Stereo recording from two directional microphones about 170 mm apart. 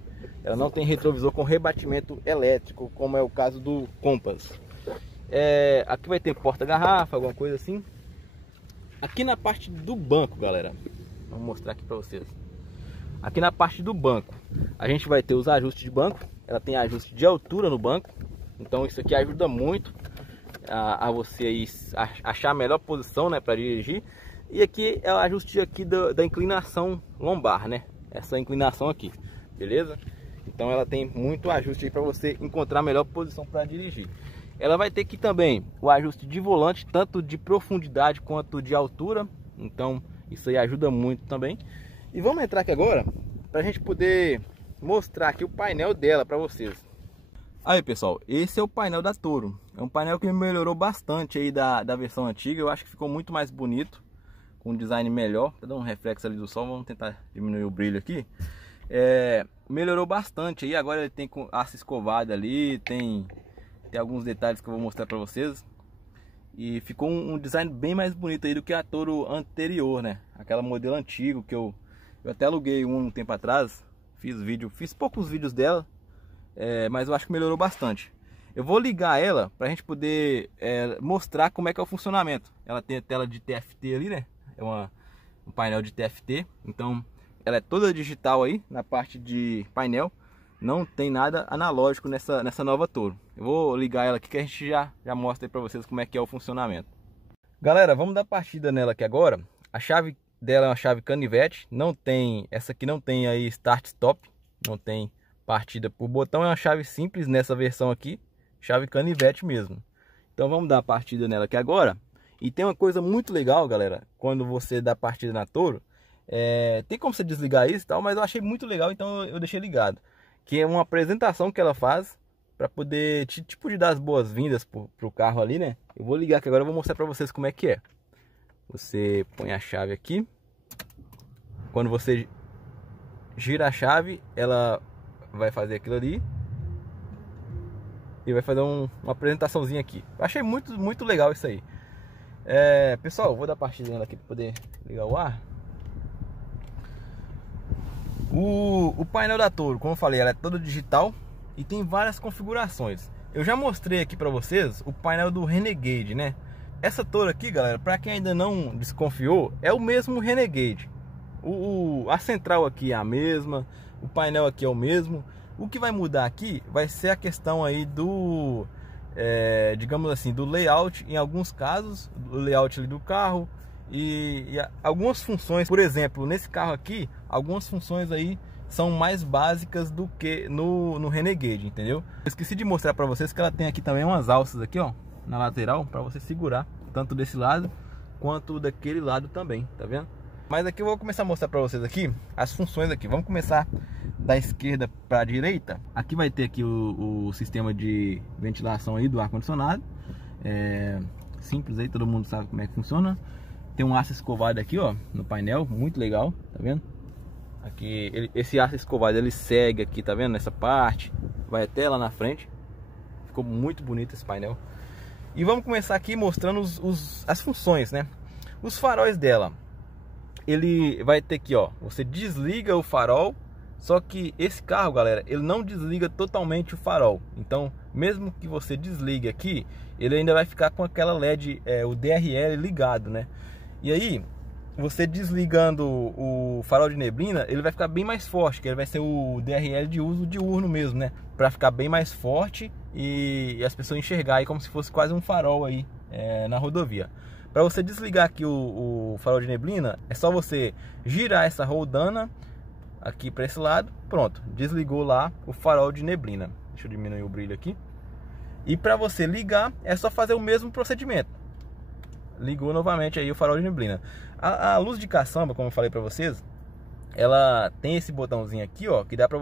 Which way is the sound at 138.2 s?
5° left (ahead or behind).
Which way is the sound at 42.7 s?
45° left (ahead or behind).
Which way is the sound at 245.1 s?
30° left (ahead or behind).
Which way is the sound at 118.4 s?
40° left (ahead or behind).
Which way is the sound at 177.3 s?
30° left (ahead or behind).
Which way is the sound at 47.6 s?
25° left (ahead or behind).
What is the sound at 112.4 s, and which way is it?
Speech, 5° left (ahead or behind).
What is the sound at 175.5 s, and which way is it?
Speech, 10° left (ahead or behind).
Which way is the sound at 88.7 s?
25° left (ahead or behind).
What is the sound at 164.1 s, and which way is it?
A man's voice, 30° left (ahead or behind).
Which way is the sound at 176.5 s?
5° left (ahead or behind).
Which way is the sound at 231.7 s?
25° left (ahead or behind).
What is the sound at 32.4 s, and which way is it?
Speech, centre (ahead or behind).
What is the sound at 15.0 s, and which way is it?
Speech, 20° left (ahead or behind).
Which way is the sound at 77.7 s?
Centre (ahead or behind).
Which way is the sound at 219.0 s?
15° right (ahead or behind).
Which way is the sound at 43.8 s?
Centre (ahead or behind).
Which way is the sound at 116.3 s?
30° left (ahead or behind).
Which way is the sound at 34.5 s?
Centre (ahead or behind).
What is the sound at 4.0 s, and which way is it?
Speech, 45° left (ahead or behind).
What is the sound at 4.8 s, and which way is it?
Speech, centre (ahead or behind).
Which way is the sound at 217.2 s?
20° right (ahead or behind).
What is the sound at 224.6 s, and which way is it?
Speech, centre (ahead or behind).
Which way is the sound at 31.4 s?
10° right (ahead or behind).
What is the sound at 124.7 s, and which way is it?
Speech, 15° right (ahead or behind).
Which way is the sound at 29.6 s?
10° left (ahead or behind).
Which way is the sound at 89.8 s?
10° left (ahead or behind).